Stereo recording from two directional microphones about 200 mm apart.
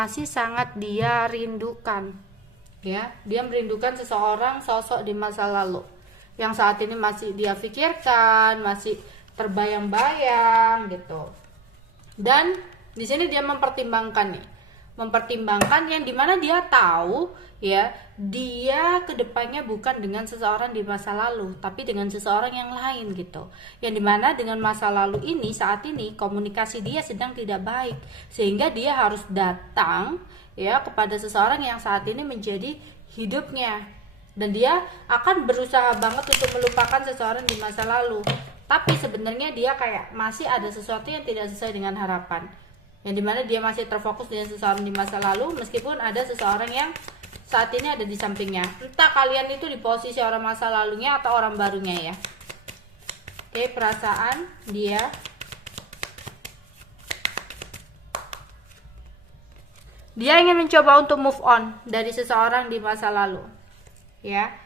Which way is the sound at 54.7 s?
30° right (ahead or behind).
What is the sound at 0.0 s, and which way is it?
A woman's voice, centre (ahead or behind).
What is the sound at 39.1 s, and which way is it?
A woman's voice, 20° right (ahead or behind).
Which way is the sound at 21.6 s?
25° right (ahead or behind).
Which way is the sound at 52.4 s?
35° right (ahead or behind).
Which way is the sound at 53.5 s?
20° right (ahead or behind).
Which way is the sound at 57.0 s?
35° right (ahead or behind).